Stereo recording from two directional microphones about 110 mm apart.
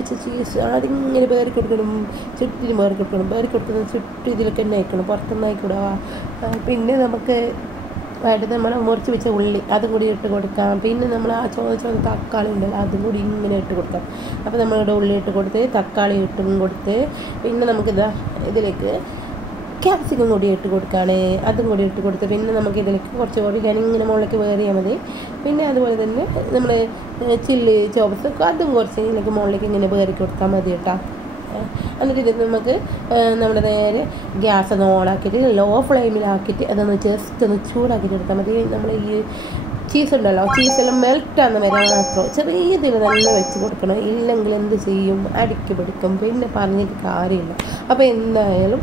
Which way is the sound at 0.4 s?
40° right (ahead or behind).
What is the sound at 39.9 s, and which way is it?
A woman's voice, 40° right (ahead or behind).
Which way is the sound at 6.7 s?
25° right (ahead or behind).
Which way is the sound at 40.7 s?
30° right (ahead or behind).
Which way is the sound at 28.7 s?
45° right (ahead or behind).